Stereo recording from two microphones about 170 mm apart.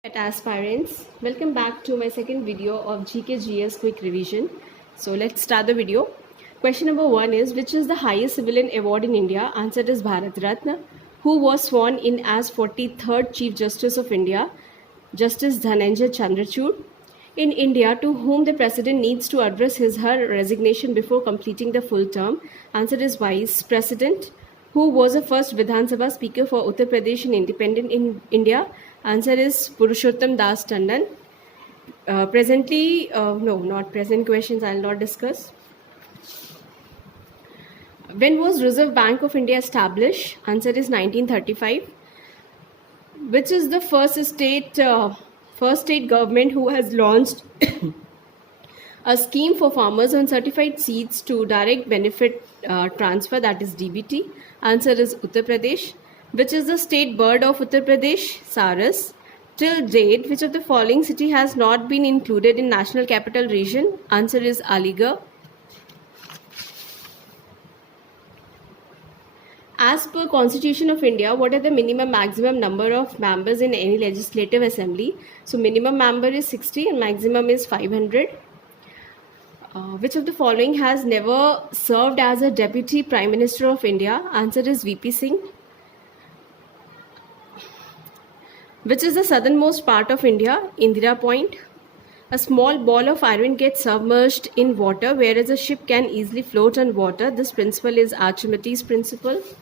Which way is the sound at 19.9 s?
45° right (ahead or behind).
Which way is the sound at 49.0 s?
55° right (ahead or behind).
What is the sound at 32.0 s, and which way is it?
A woman's voice, 55° right (ahead or behind).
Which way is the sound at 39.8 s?
50° right (ahead or behind).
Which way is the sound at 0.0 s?
60° right (ahead or behind).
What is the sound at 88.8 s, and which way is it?
A woman's voice, 60° right (ahead or behind).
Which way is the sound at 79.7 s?
50° right (ahead or behind).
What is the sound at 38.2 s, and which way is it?
A woman's voice, 50° right (ahead or behind).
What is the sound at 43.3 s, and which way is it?
A woman's voice, 50° right (ahead or behind).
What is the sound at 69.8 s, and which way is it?
A woman's voice, 50° right (ahead or behind).